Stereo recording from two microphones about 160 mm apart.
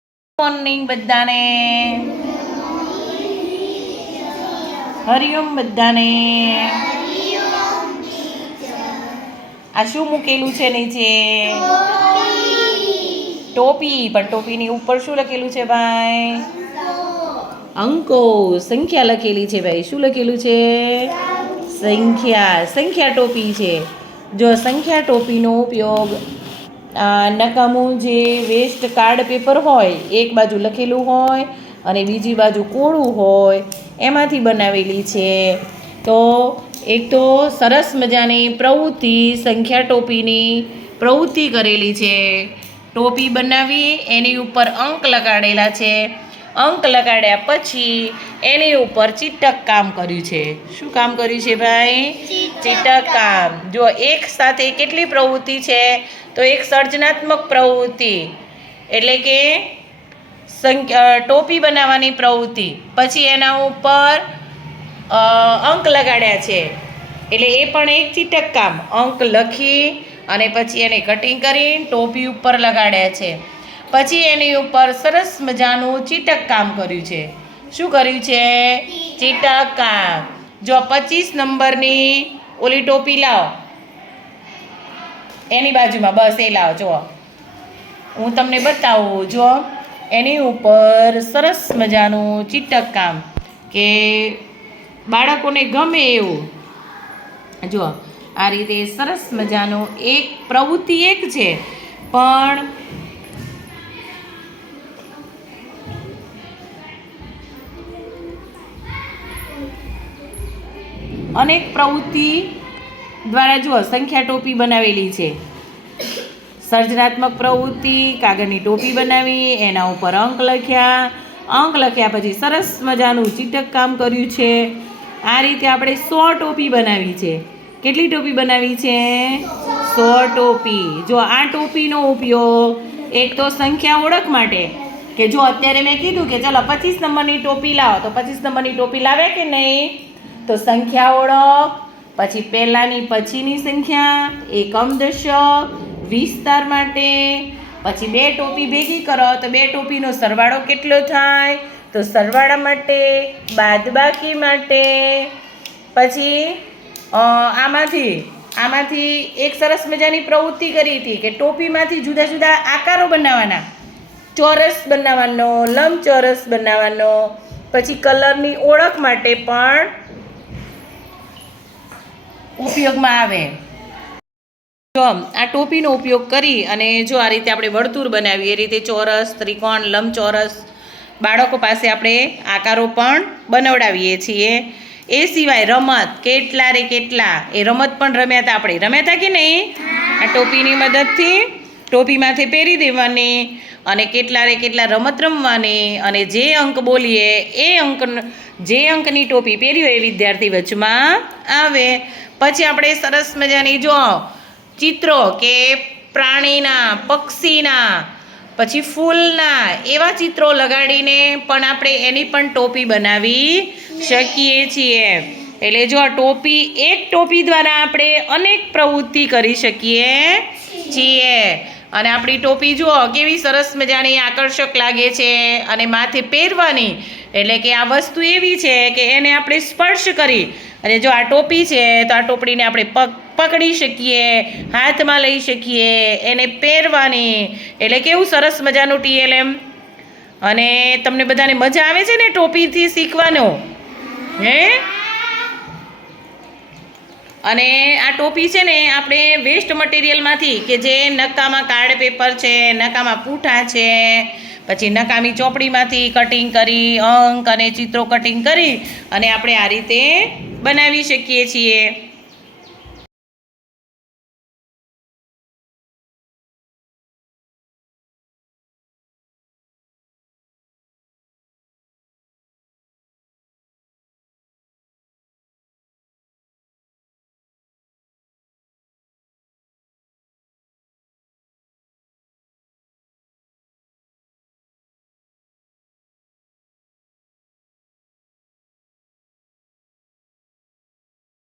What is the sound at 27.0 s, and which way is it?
Speech, 15° right (ahead or behind).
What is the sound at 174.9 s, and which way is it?
A woman's voice, 5° left (ahead or behind).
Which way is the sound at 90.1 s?
10° right (ahead or behind).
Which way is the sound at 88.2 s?
10° right (ahead or behind).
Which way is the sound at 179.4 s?
5° right (ahead or behind).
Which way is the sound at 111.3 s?
10° left (ahead or behind).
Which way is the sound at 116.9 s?
15° left (ahead or behind).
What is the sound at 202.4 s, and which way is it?
A woman's voice, centre (ahead or behind).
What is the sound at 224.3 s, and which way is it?
A woman's voice, 5° right (ahead or behind).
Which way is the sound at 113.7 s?
15° left (ahead or behind).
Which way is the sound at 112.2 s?
20° left (ahead or behind).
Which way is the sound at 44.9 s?
Centre (ahead or behind).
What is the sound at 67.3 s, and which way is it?
A woman's voice, 10° right (ahead or behind).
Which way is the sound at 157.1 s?
15° left (ahead or behind).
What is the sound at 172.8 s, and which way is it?
A woman's voice, 10° left (ahead or behind).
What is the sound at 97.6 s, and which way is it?
A woman's voice, 5° left (ahead or behind).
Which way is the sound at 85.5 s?
20° right (ahead or behind).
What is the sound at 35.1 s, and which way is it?
Speech, 25° left (ahead or behind).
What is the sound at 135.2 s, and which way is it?
A woman's voice, 10° left (ahead or behind).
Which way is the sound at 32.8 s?
5° right (ahead or behind).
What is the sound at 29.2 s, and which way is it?
A woman's voice, centre (ahead or behind).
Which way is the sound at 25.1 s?
20° right (ahead or behind).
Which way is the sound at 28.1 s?
15° left (ahead or behind).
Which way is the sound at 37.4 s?
15° right (ahead or behind).